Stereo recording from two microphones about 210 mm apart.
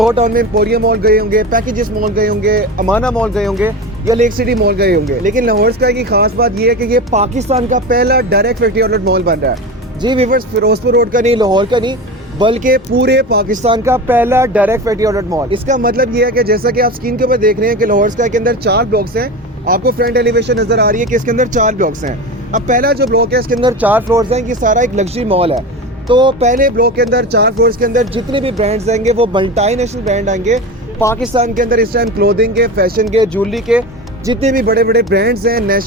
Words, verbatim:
Town में Emporia mall गए होंगे, पैकेजेस मॉल गए होंगे, अमाना मॉल गए होंगे या लेक सिटी मॉल गए होंगे, लेकिन लाहौर स्काई की खास बात यह है कि ये पाकिस्तान का पहला डायरेक्ट फैक्ट्री आउटलेट मॉल बन रहा है। जी व्यूअर्स, फिरोजपुर रोड का नहीं, लाहौर का नहीं, बल्कि पूरे पाकिस्तान का पहला डायरेक्ट फैक्ट्री आउटलेट मॉल। इसका मतलब ये है कि जैसा कि आप स्क्रीन के ऊपर देख रहे हैं कि लाहौर स्काई के अंदर चार ब्लॉक्स हैं। आपको फ्रंट एलिवेशन नजर आ रही है कि इसके अंदर चार ब्लॉक्स हैं। अब पहला जो ब्लॉक है इसके अंदर चार फ्लोर्स हैं, ये सारा एक लग्जरी मॉल है। तो पहले ब्लॉक के अंदर चार फ्लोर्स के अंदर जितने भी ब्रांड्स आएंगे वो मल्टीनेशनल ब्रांड आएंगे। पाकिस्तान के अंदर इस टाइम क्लोथिंग के, फैशन के, ज्वेलरी के जितने भी बड़े बड़े ब्रांड्स हैं,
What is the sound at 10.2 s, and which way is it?
Speech, 45° right (ahead or behind).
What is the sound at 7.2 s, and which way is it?
Speech, 30° right (ahead or behind).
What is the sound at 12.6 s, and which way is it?
Speech, 50° right (ahead or behind).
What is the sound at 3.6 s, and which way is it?
Speech, 10° right (ahead or behind).